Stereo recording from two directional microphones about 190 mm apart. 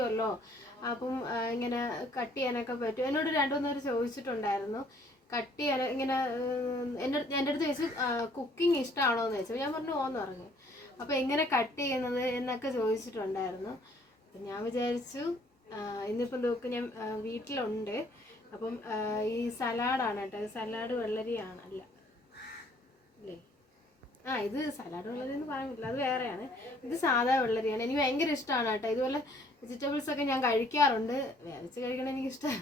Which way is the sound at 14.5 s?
15° left (ahead or behind).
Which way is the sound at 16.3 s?
10° left (ahead or behind).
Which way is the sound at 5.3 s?
15° left (ahead or behind).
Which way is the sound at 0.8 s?
20° left (ahead or behind).